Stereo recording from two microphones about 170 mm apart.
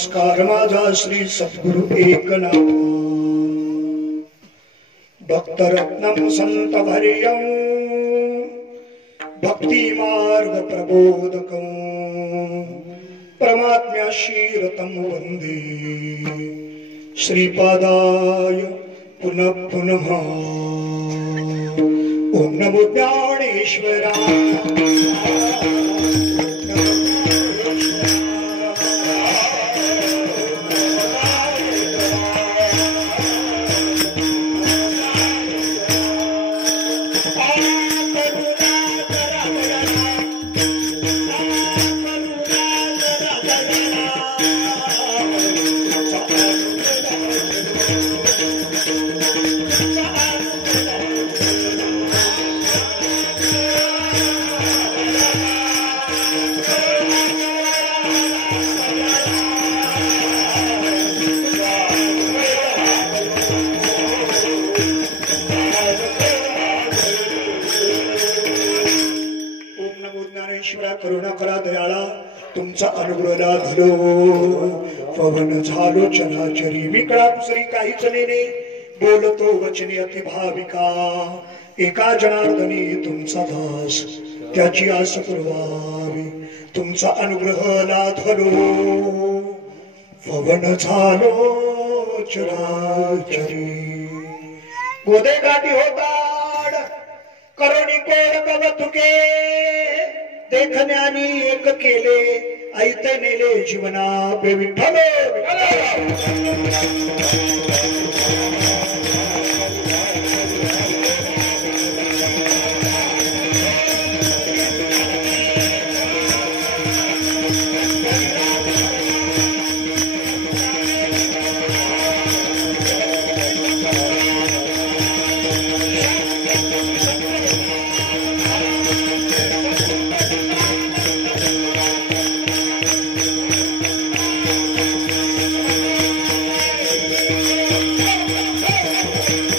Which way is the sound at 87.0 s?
35° right (ahead or behind).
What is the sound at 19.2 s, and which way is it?
Mantra, 30° right (ahead or behind).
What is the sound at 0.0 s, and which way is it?
A man's voice, 30° right (ahead or behind).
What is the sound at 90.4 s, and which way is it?
A man's voice, 30° right (ahead or behind).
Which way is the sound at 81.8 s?
30° right (ahead or behind).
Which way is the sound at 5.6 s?
30° right (ahead or behind).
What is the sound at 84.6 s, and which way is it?
A man's voice, 30° right (ahead or behind).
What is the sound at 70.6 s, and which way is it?
A man's voice, 35° right (ahead or behind).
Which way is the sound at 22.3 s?
30° right (ahead or behind).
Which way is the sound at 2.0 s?
30° right (ahead or behind).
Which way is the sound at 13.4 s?
30° right (ahead or behind).